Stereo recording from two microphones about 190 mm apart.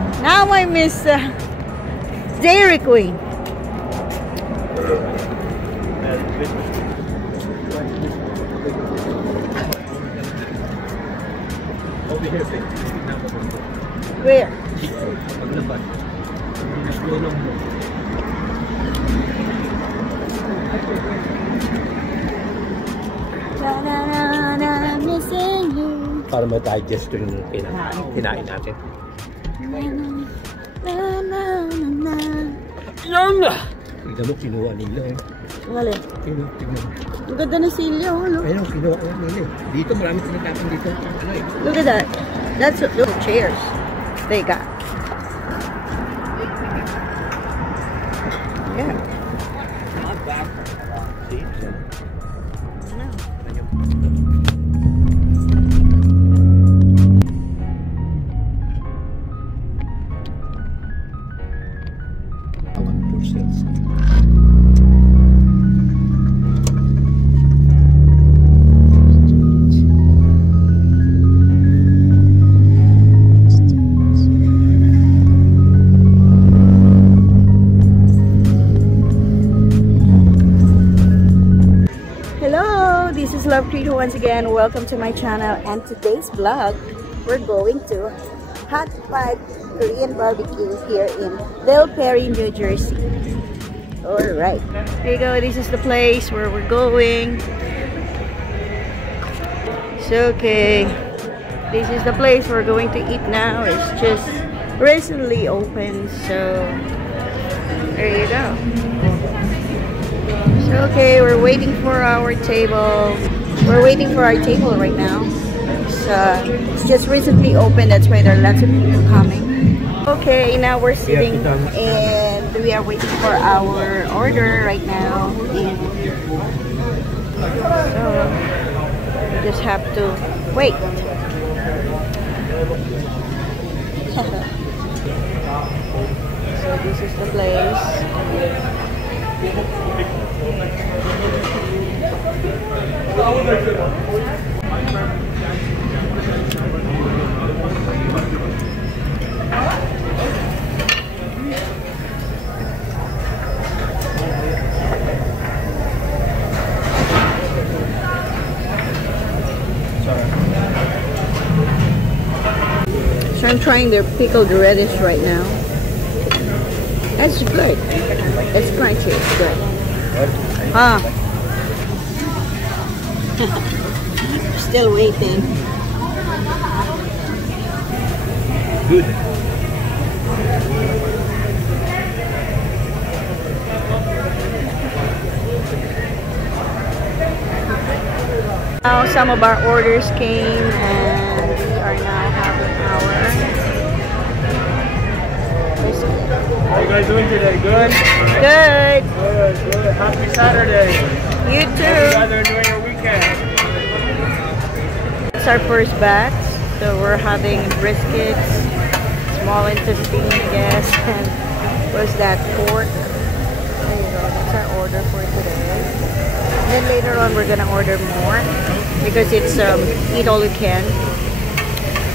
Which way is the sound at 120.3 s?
5° left (ahead or behind).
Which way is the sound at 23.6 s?
10° right (ahead or behind).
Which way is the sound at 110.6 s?
5° left (ahead or behind).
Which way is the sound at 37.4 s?
25° right (ahead or behind).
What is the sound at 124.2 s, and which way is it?
A woman's voice, centre (ahead or behind).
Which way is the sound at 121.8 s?
15° right (ahead or behind).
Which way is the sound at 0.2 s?
Centre (ahead or behind).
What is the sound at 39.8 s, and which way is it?
Speech, 60° left (ahead or behind).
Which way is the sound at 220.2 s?
5° right (ahead or behind).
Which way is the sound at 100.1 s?
Centre (ahead or behind).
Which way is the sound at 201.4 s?
10° right (ahead or behind).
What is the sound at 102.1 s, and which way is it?
Speech, 10° left (ahead or behind).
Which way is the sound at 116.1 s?
Centre (ahead or behind).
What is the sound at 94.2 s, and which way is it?
Speech, 15° right (ahead or behind).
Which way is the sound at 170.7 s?
5° left (ahead or behind).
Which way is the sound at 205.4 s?
5° right (ahead or behind).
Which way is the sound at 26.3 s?
20° left (ahead or behind).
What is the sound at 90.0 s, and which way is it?
Speech, 20° right (ahead or behind).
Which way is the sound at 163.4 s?
20° left (ahead or behind).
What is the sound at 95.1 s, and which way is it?
A woman's voice, 5° left (ahead or behind).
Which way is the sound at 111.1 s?
5° left (ahead or behind).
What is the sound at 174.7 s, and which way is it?
Speech, 35° right (ahead or behind).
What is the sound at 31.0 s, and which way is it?
Female singing, 5° left (ahead or behind).